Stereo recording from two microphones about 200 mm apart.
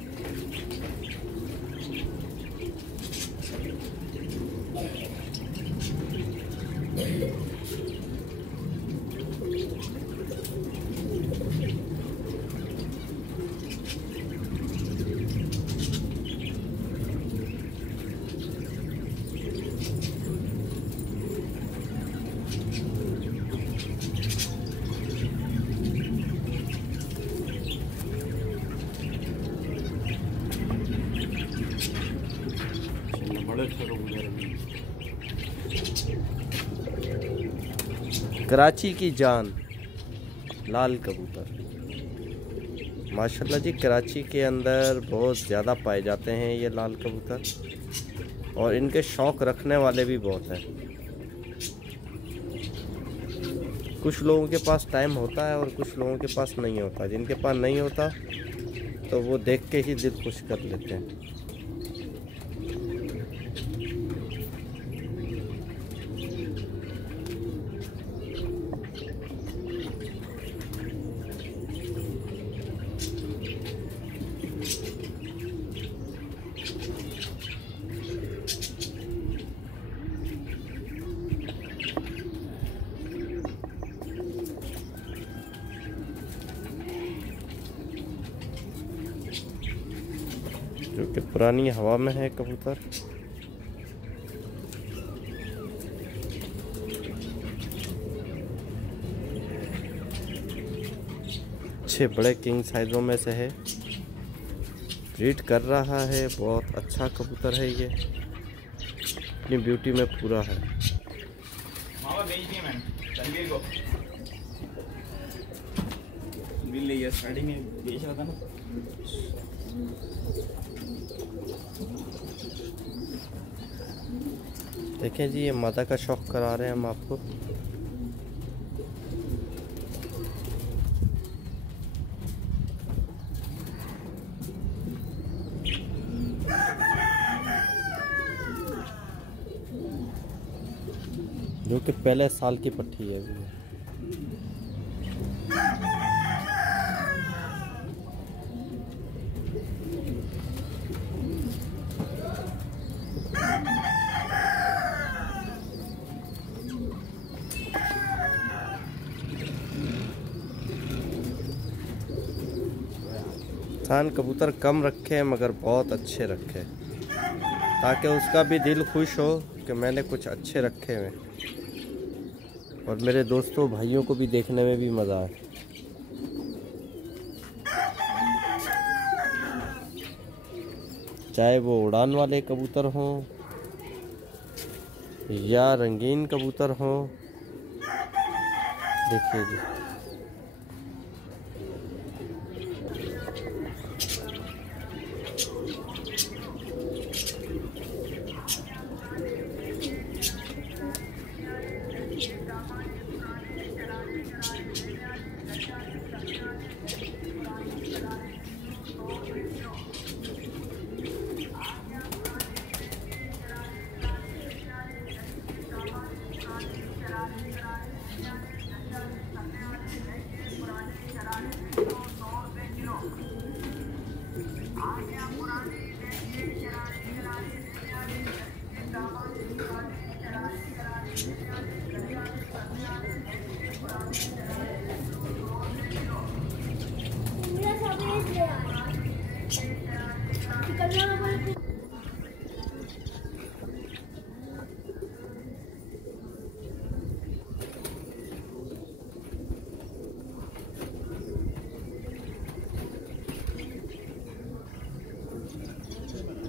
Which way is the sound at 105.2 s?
15° left (ahead or behind).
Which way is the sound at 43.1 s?
10° left (ahead or behind).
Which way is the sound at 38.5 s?
10° right (ahead or behind).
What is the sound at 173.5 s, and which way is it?
Speech, 20° right (ahead or behind).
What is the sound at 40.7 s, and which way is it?
Speech, 5° left (ahead or behind).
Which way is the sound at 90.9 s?
10° left (ahead or behind).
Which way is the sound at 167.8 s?
Centre (ahead or behind).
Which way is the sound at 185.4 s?
25° right (ahead or behind).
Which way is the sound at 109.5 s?
10° left (ahead or behind).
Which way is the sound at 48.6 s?
5° left (ahead or behind).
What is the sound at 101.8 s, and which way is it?
Speech, 15° left (ahead or behind).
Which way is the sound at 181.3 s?
35° right (ahead or behind).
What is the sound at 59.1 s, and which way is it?
Speech, centre (ahead or behind).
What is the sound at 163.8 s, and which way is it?
Speech, 5° left (ahead or behind).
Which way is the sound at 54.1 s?
5° left (ahead or behind).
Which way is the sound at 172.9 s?
Centre (ahead or behind).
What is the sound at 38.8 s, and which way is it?
Speech, centre (ahead or behind).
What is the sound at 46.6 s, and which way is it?
Speech, 5° left (ahead or behind).